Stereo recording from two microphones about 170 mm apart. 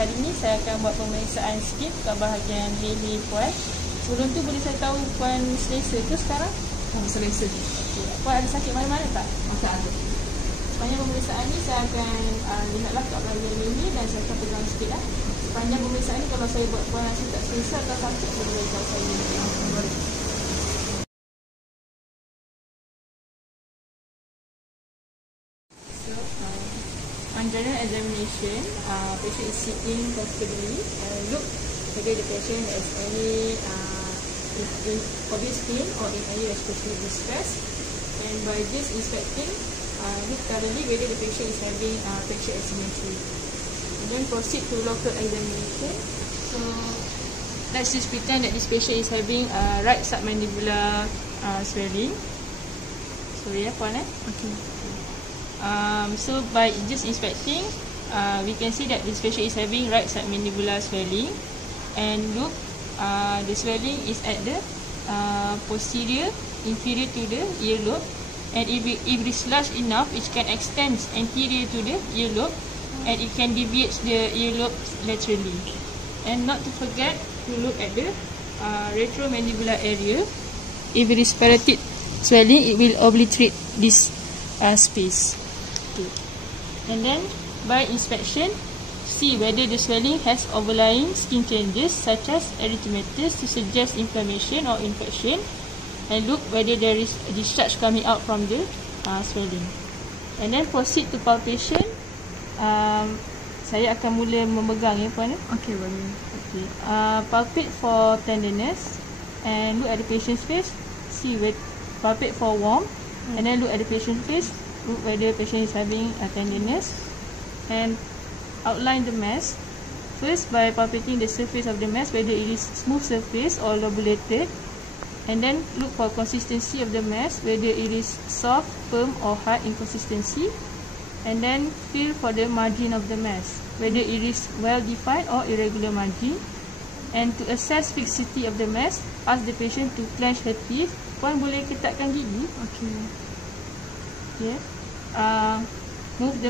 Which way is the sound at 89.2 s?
25° left (ahead or behind).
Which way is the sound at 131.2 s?
25° left (ahead or behind).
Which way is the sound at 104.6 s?
30° left (ahead or behind).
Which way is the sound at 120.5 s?
30° left (ahead or behind).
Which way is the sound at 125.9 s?
30° left (ahead or behind).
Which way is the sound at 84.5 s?
45° left (ahead or behind).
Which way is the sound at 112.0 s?
25° left (ahead or behind).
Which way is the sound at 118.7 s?
30° left (ahead or behind).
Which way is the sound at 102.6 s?
30° left (ahead or behind).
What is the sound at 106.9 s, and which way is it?
Speech, 30° left (ahead or behind).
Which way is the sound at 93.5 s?
25° left (ahead or behind).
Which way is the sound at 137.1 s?
30° left (ahead or behind).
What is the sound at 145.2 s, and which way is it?
A woman's voice, 25° left (ahead or behind).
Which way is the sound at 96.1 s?
25° left (ahead or behind).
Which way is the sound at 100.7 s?
30° left (ahead or behind).